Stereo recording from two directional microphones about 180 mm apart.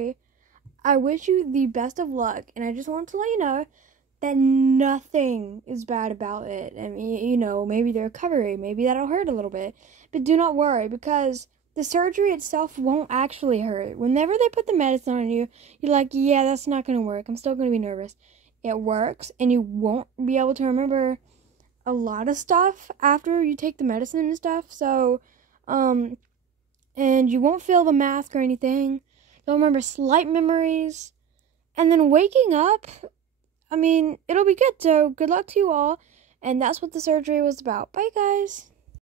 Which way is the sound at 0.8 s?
45° right (ahead or behind).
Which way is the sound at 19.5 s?
35° right (ahead or behind).